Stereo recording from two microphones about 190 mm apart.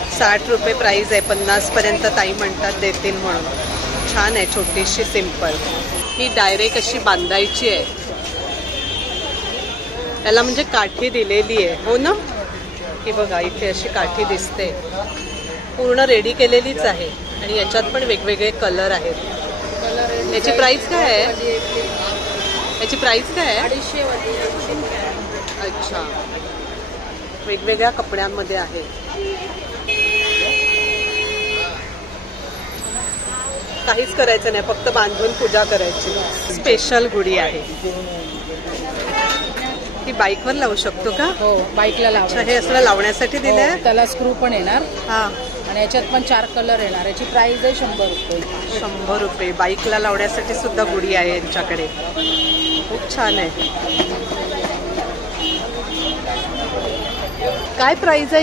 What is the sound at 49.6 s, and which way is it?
Speech, centre (ahead or behind).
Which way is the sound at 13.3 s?
Centre (ahead or behind).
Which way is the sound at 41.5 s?
60° right (ahead or behind).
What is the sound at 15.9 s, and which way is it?
Speech, centre (ahead or behind).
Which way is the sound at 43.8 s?
60° right (ahead or behind).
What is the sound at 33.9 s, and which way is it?
Speech, 10° left (ahead or behind).